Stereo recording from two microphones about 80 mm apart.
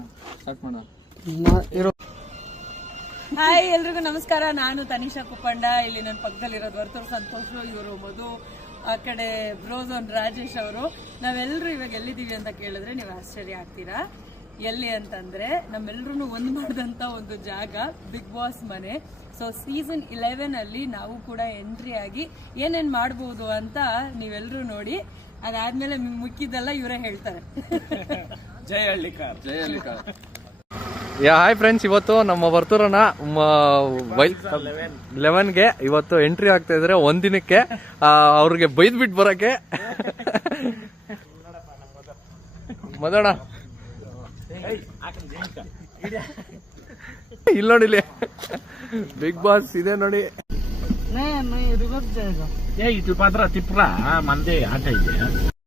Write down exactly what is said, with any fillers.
Hi ಎಲ್ರಿಗೂ ನಮಸ್ಕಾರ. ನಾನು ತನಿಷಾ ಕುಪ್ಪಂಡ. ಇಲ್ಲಿ ನನ್ನ ಪಕ್ಕದಲ್ಲಿರೋದು ವರ್ತೂರು ಸಂತೋಷ್, ಇವರು ಮಧು, ಆ ಕಡೆ ಬ್ರೋಝೋನ್ ರಾಜೇಶ್ ಅವರು. ನಾವೆಲ್ಲರೂ ಇವಾಗ ಎಲ್ಲಿದ್ದೀವಿ ಅಂತ ಕೇಳಿದ್ರೆ ನೀವು ಆಶ್ಚರ್ಯ ಆಗ್ತೀರಾ. ಎಲ್ಲಿ ಅಂತಂದ್ರೆ ನಮ್ಮೆಲ್ಲರೂ ಒಂದು ಮಾಡಿದಂತ ಒಂದು ಜಾಗ, ಬಿಗ್ ಬಾಸ್ ಮನೆ. ಸೊ ಸೀಸನ್ ಇಲೆವೆನ್ ಅಲ್ಲಿ ನಾವು ಕೂಡ ಎಂಟ್ರಿ ಆಗಿ ಏನೇನ್ ಮಾಡಬಹುದು ಅಂತ ನೀವೆಲ್ಲರೂ ನೋಡಿ. ಅದಾದ್ಮೇಲೆ ಮುಕ್ಕಿದ್ದೆಲ್ಲ ಇವರೇ ಹೇಳ್ತಾರೆ. ಜೈ ಹಳ್ಳಿಕಾರ್, ಜೈ ಹಳ್ಳಿಕಾರ್. ಯಾ ಹಾಯ್ ಫ್ರೆಂಡ್ಸ್, ಇವತ್ತು ನಮ್ಮ ವರ್ತೂರನ ಲೆವೆನ್ಗೆ ಇವತ್ತು ಎಂಟ್ರಿ ಆಗ್ತಾ ಇದ್ರೆ ಒಂದಿನಕ್ಕೆ ಅವ್ರಿಗೆ ಬೈದ್ ಬಿಟ್ಟು ಬರಕ್ಕೆ. ಮದಣ ಇಲ್ಲಿ ನೋಡಿಲಿ, ಬಿಗ್ ಬಾಸ್ ಇದೆ ನೋಡಿ. ಪಾತ್ರ ತಿಪ್ರ ಮಂದೆ ಆಟ ಇದೆ.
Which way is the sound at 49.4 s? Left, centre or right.
Right.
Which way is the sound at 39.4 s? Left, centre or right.
Left.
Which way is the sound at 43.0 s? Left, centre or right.
Centre.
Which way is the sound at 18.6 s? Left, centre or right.
Left.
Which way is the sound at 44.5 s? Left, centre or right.
Left.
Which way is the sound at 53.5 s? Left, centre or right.
Centre.